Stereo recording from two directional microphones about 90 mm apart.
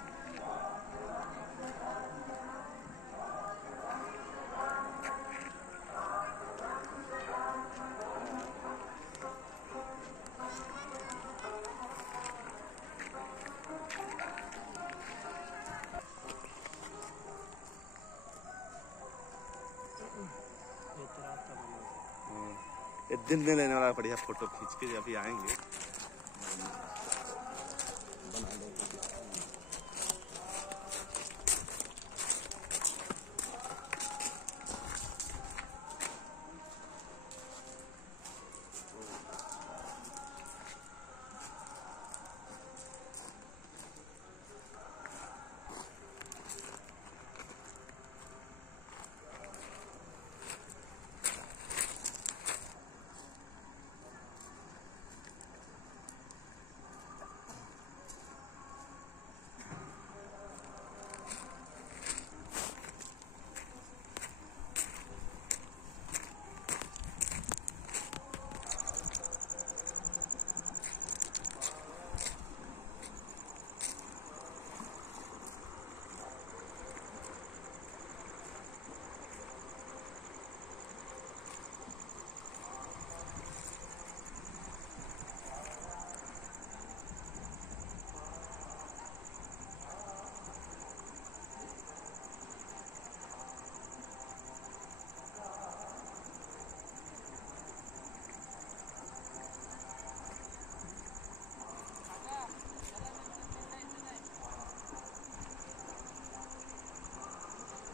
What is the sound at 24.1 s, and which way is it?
Speech, 15° right (ahead or behind).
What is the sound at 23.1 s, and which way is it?
Speech, 30° right (ahead or behind).